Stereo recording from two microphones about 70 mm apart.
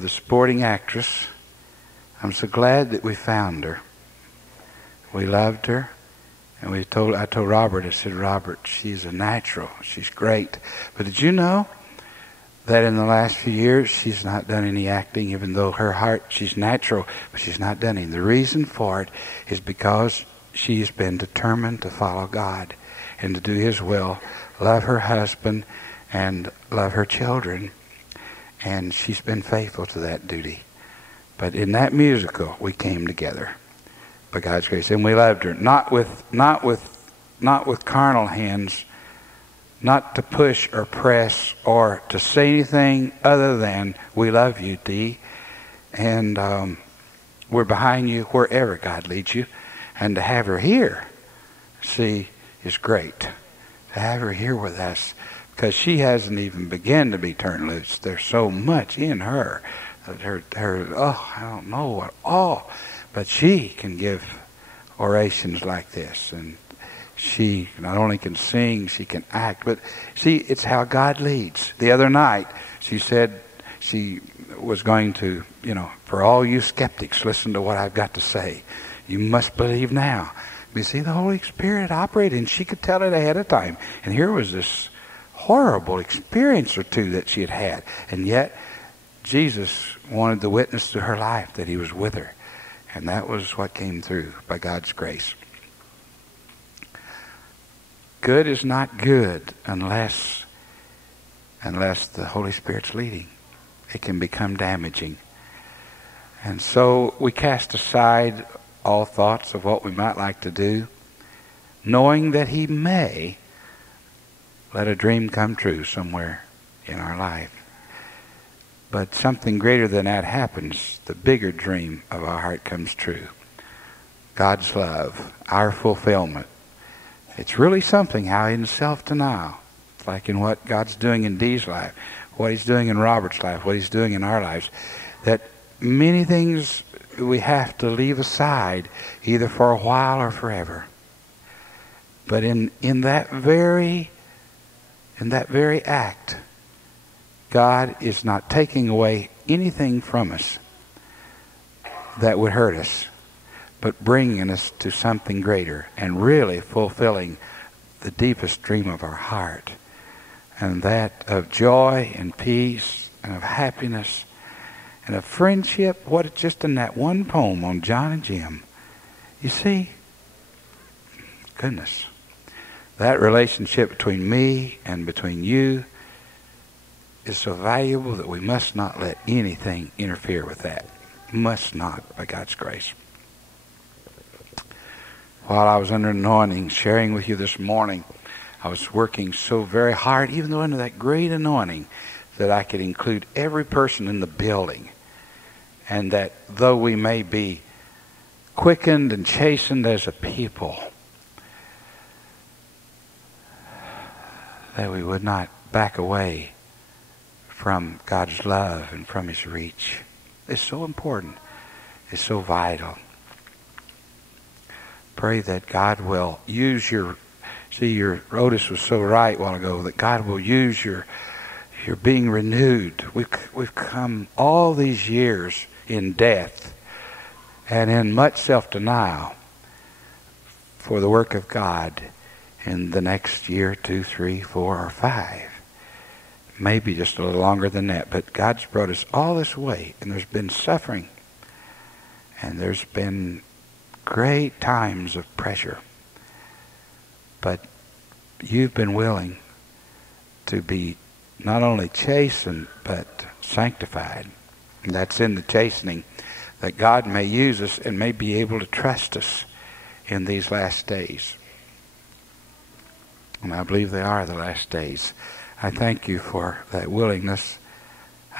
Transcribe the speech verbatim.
the sporting actress. I'm so glad that we found her. We loved her, and we told. I told Robert. I said, Robert, she's a natural. She's great. But did you know that in the last few years she's not done any acting, even though her heart, she's natural, but she's not done any. The reason for it is because she's been determined to follow God and to do His will, love her husband, and love her children. And she's been faithful to that duty. But in that musical, we came together by God's grace, and we loved her. Not with, not with, not with carnal hands, not to push or press or to say anything other than we love you, Dee, and um, we're behind you wherever God leads you. And to have her here, see, is great. To have her here with us, because she hasn't even begun to be turned loose. There's so much in her. Her, her, oh, I don't know what all, but she can give orations like this. And she not only can sing, she can act. But see, it's how God leads. The other night, she said she was going to, you know, for all you skeptics, listen to what I've got to say. You must believe now. You see, the Holy Spirit operated, and she could tell it ahead of time. And here was this horrible experience or two that she had had. And yet, Jesus wanted to witness to her life that He was with her. And that was what came through by God's grace. Good is not good unless, unless the Holy Spirit's leading. It can become damaging. And so we cast aside all thoughts of what we might like to do, knowing that He may let a dream come true somewhere in our life. But something greater than that happens. The bigger dream of our heart comes true. God's love, our fulfillment. It's really something how in self-denial, it's like in what God's doing in Dee's life, what He's doing in Robert's life, what He's doing in our lives, that many things we have to leave aside either for a while or forever. But in, in that very in that very act, God is not taking away anything from us that would hurt us, but bringing us to something greater and really fulfilling the deepest dream of our heart, and that of joy and peace and of happiness and of friendship. What it's just in that one poem on John and Jim. You see, goodness, that relationship between me and between you is so valuable that we must not let anything interfere with that. Must not, by God's grace. While I was under anointing, sharing with you this morning, I was working so very hard, even though under that great anointing, that I could include every person in the building. And that though we may be quickened and chastened as a people, that we would not back away from God's love and from His reach. It's so important. It's so vital. Pray that God will use your, see, your Otis was so right a while ago, that God will use your, your being renewed. We've, we've come all these years in death and in much self-denial for the work of God in the next year, two, three, four, or five. Maybe just a little longer than that. But God's brought us all this way, and there's been suffering, and there's been great times of pressure. But you've been willing to be not only chastened, but sanctified. And that's in the chastening, that God may use us and may be able to trust us in these last days. And I believe they are the last days. I thank you for that willingness.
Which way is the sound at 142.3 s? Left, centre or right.
Left.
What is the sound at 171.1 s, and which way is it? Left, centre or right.
Speech, left.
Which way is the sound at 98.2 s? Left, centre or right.
Left.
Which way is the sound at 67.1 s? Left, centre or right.
Left.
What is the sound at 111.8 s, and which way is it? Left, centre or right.
Speech, left.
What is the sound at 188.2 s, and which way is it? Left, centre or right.
Speech, left.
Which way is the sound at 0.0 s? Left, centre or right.
Left.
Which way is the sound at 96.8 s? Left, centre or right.
Left.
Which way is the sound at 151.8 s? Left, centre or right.
Left.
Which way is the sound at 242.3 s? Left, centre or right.
Left.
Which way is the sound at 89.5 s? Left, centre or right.
Left.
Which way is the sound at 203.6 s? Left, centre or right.
Left.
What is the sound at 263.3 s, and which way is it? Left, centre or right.
Speech, left.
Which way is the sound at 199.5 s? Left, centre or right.
Left.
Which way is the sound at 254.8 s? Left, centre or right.
Left.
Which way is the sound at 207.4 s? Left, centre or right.
Left.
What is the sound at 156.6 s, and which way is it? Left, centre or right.
Speech, left.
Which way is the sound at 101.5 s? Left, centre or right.
Left.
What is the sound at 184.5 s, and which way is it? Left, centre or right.
Speech, left.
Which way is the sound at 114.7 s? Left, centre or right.
Left.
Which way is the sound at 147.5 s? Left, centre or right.
Left.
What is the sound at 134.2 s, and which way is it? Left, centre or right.
A man's voice, left.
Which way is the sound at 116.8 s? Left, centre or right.
Left.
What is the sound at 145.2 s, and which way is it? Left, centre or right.
A man's voice, left.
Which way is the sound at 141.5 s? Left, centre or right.
Left.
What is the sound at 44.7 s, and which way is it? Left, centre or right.
Speech, left.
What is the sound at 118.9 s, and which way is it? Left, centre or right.
Speech, left.